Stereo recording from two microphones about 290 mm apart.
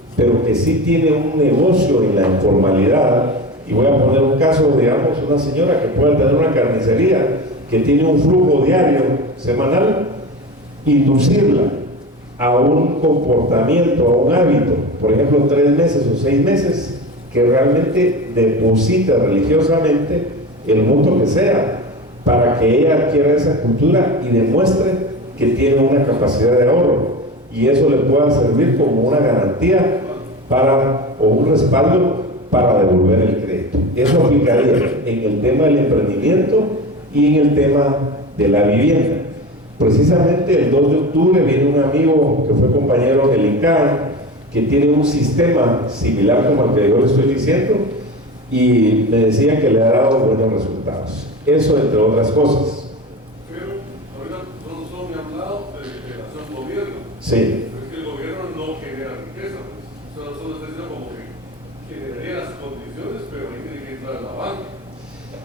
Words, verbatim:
pero que sí tiene un negocio en la informalidad. Y voy a poner un caso, digamos, una señora que pueda tener una carnicería, que tiene un flujo diario, semanal, inducirla a un comportamiento, a un hábito, por ejemplo, tres meses o seis meses, que realmente deposita religiosamente el monto que sea, para que ella adquiera esa cultura y demuestre que tiene una capacidad de ahorro, y eso le pueda servir como una garantía para, o un respaldo para devolver el crédito. Eso aplicaría en el tema del emprendimiento y en el tema de la vivienda. Precisamente el dos de octubre viene un amigo que fue compañero del I N C A E, que tiene un sistema similar como el que yo le estoy diciendo, y me decía que le ha dado buenos resultados. Eso entre otras cosas. Pero ahorita no solo me ha hablado de relación al gobierno. Sí. Pero es que el gobierno no genera riqueza, pues. O sea, solo está diciendo como que generaría las condiciones, pero ahí tiene que entrar a la banca.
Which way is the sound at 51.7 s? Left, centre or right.
Centre.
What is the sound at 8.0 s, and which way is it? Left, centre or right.
A man's voice, right.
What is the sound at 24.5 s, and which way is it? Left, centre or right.
A man's voice, centre.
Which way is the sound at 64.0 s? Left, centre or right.
Centre.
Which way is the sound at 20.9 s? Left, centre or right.
Right.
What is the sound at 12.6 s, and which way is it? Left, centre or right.
A man's voice, right.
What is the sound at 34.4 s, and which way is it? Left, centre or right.
A man's voice, centre.